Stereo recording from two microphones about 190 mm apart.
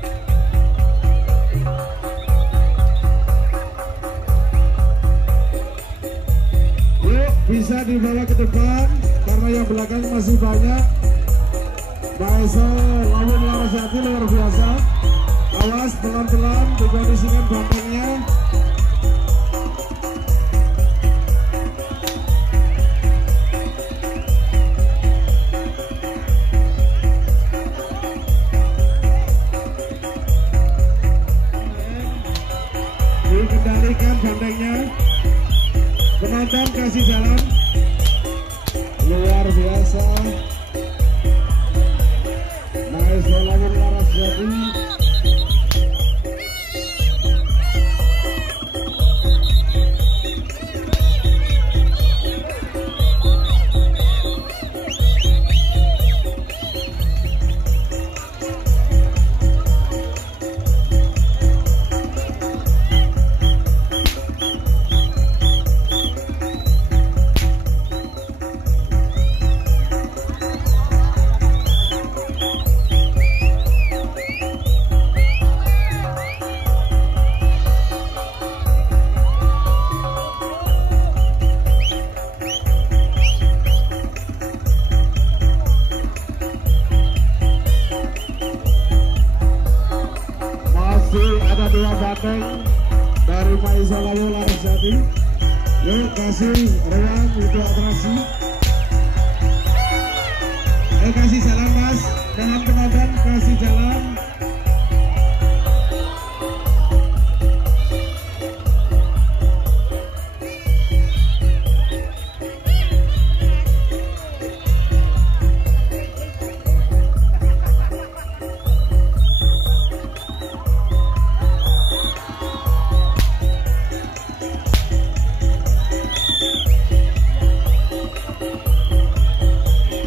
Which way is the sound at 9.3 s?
35° right (ahead or behind).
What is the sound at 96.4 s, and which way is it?
Music, 60° right (ahead or behind).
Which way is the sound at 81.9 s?
60° right (ahead or behind).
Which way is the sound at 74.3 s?
35° right (ahead or behind).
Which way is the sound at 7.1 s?
40° right (ahead or behind).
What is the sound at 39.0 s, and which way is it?
Music, 40° right (ahead or behind).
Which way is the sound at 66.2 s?
60° right (ahead or behind).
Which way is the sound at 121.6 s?
15° right (ahead or behind).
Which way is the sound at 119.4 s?
15° right (ahead or behind).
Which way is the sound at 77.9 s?
20° right (ahead or behind).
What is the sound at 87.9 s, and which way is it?
Music, 40° right (ahead or behind).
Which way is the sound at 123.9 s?
60° right (ahead or behind).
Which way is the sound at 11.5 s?
30° right (ahead or behind).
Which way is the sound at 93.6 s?
20° right (ahead or behind).